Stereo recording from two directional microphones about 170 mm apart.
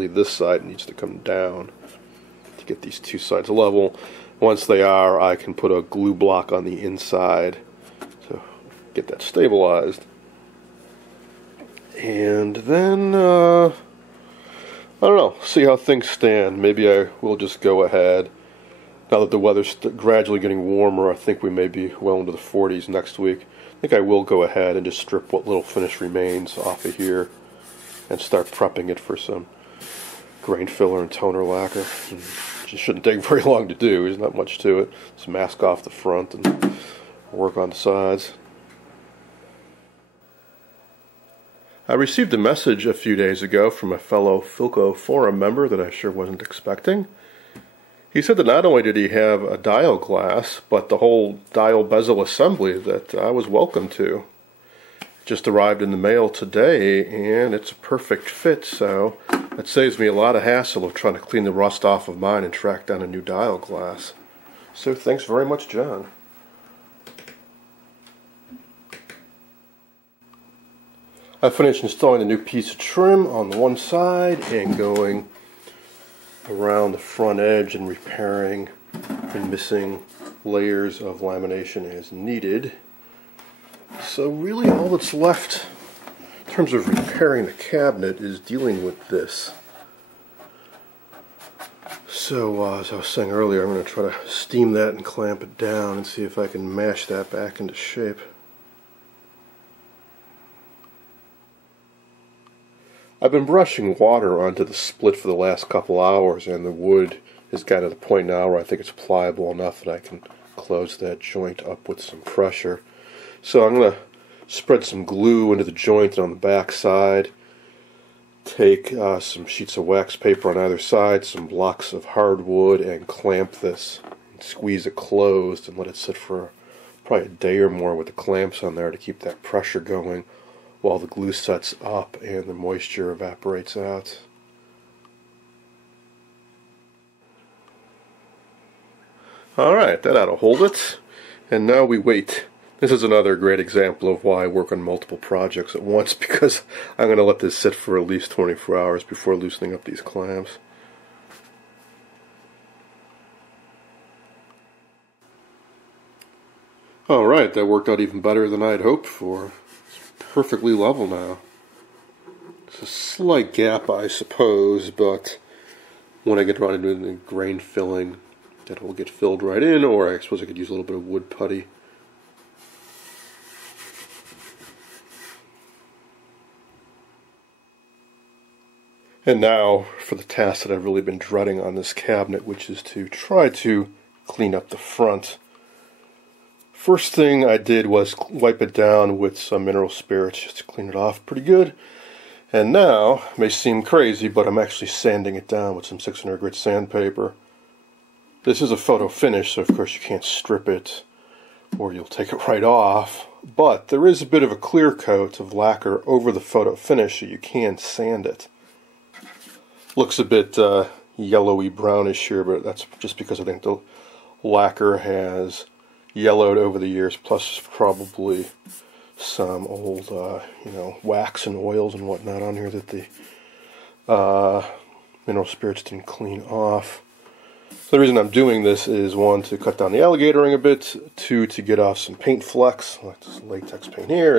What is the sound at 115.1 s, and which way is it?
Speech, 25° right (ahead or behind).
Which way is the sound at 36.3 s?
Centre (ahead or behind).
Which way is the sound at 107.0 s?
5° right (ahead or behind).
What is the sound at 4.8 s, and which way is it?
Speech, 30° right (ahead or behind).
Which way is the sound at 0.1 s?
5° right (ahead or behind).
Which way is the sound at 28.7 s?
5° right (ahead or behind).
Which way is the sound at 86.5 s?
5° right (ahead or behind).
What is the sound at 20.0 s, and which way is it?
Speech, 25° right (ahead or behind).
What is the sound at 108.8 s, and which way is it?
Speech, 5° right (ahead or behind).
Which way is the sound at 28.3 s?
25° right (ahead or behind).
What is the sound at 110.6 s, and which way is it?
Speech, 30° right (ahead or behind).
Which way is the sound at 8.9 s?
10° right (ahead or behind).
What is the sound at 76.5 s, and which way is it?
Speech, 15° right (ahead or behind).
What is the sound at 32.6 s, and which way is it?
Speech, 5° right (ahead or behind).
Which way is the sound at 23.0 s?
5° right (ahead or behind).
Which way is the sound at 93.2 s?
25° right (ahead or behind).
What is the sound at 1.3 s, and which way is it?
Speech, 30° right (ahead or behind).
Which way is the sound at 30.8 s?
20° right (ahead or behind).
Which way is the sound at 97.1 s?
25° right (ahead or behind).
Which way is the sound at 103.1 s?
25° right (ahead or behind).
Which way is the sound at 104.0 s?
25° right (ahead or behind).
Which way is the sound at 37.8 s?
25° right (ahead or behind).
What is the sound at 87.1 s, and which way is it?
Speech, 20° right (ahead or behind).